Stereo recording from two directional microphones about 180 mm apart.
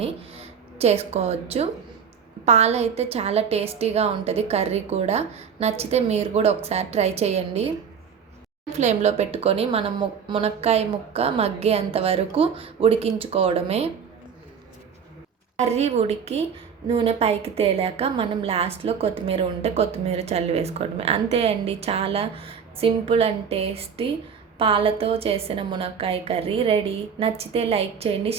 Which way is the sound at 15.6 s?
35° right (ahead or behind).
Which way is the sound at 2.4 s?
35° right (ahead or behind).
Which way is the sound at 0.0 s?
35° right (ahead or behind).